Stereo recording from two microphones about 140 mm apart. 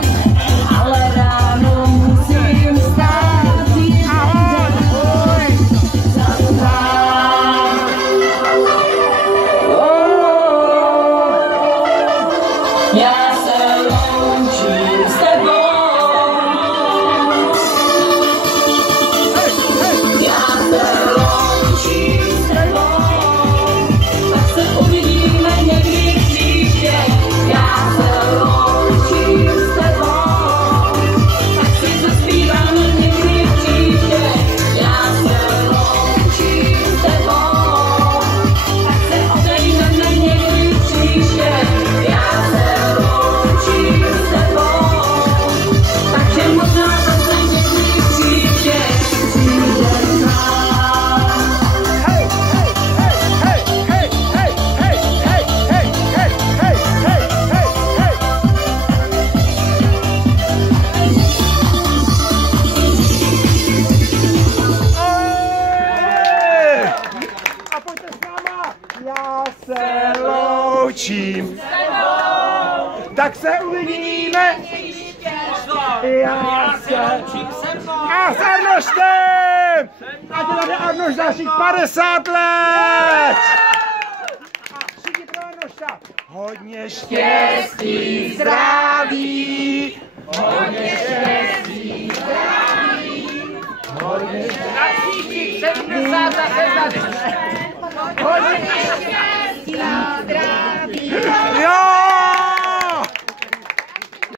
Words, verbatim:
Tak se uvidíme. Já se a s Arnoštem! A to tady Arnoš dalších padesát let! A všichni pro Arnošta. Hodně štěstí, zdraví. Hodně štěstí, zdraví. Hodně štěstí, sedmdesát a sedmdesát. Hodně štěstí, zdraví. Jo!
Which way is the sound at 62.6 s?
40° right (ahead or behind).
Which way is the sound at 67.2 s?
55° left (ahead or behind).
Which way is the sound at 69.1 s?
Centre (ahead or behind).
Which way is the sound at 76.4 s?
40° left (ahead or behind).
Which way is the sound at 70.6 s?
Centre (ahead or behind).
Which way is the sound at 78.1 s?
10° right (ahead or behind).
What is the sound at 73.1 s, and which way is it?
Speech, centre (ahead or behind).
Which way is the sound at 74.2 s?
Centre (ahead or behind).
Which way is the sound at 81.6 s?
5° right (ahead or behind).